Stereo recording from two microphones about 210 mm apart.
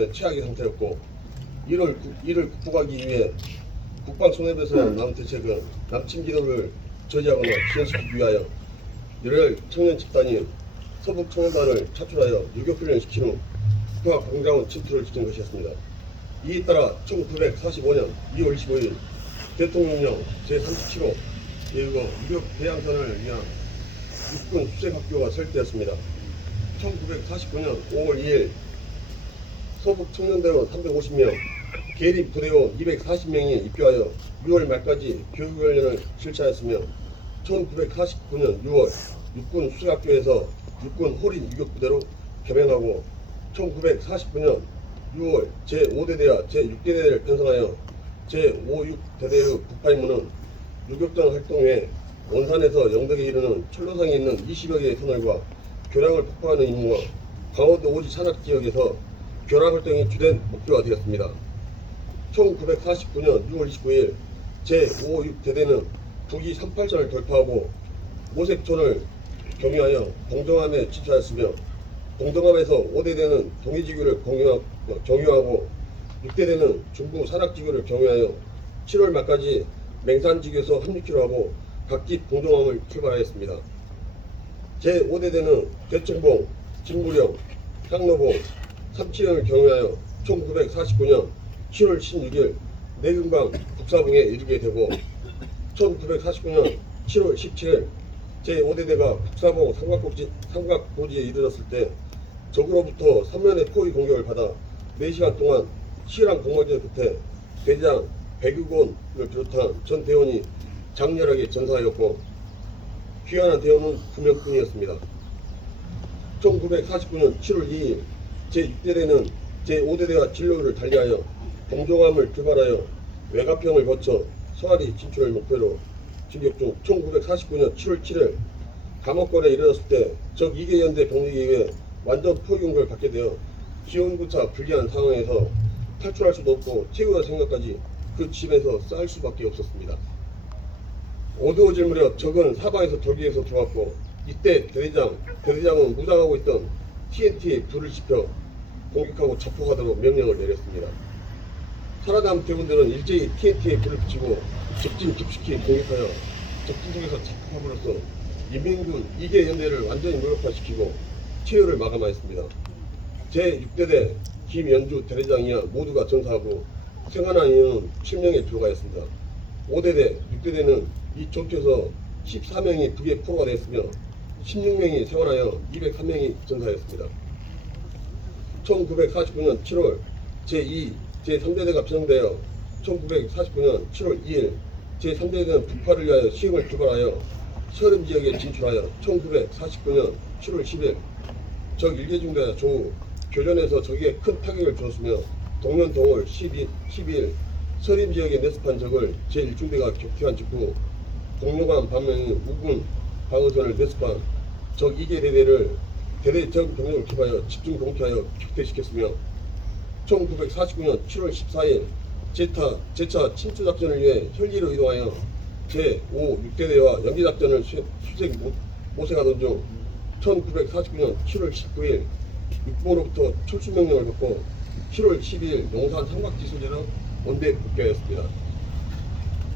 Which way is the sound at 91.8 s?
30° right (ahead or behind).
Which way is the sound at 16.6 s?
30° right (ahead or behind).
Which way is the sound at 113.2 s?
30° right (ahead or behind).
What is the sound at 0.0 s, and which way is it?
A man's voice, 30° right (ahead or behind).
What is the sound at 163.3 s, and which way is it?
A man's voice, 30° right (ahead or behind).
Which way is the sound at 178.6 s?
30° right (ahead or behind).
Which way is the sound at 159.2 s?
30° right (ahead or behind).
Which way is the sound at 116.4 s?
30° right (ahead or behind).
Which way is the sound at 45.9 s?
30° right (ahead or behind).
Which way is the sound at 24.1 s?
10° left (ahead or behind).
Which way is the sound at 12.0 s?
35° right (ahead or behind).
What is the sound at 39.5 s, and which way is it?
A man's voice, 30° right (ahead or behind).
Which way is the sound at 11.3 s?
15° right (ahead or behind).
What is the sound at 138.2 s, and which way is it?
A man's voice, 30° right (ahead or behind).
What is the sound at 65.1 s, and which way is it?
A man's voice, 30° right (ahead or behind).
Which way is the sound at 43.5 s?
30° right (ahead or behind).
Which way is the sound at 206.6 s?
30° right (ahead or behind).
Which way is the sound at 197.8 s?
30° right (ahead or behind).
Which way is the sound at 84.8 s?
30° right (ahead or behind).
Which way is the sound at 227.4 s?
30° right (ahead or behind).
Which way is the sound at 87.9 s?
30° right (ahead or behind).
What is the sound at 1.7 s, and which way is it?
A man's voice, 30° right (ahead or behind).